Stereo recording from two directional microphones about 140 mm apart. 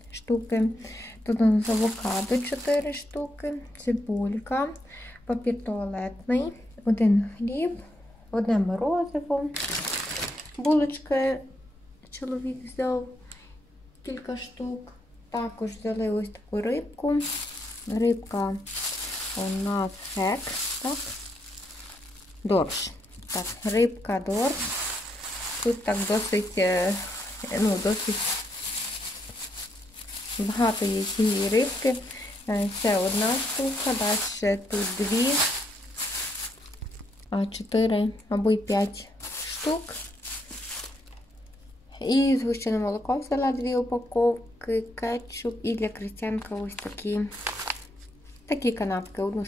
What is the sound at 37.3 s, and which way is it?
Speech, 40° left (ahead or behind).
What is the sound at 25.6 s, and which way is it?
Speech, 10° left (ahead or behind).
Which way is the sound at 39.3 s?
20° left (ahead or behind).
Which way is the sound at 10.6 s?
15° left (ahead or behind).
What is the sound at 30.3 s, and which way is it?
Speech, 30° left (ahead or behind).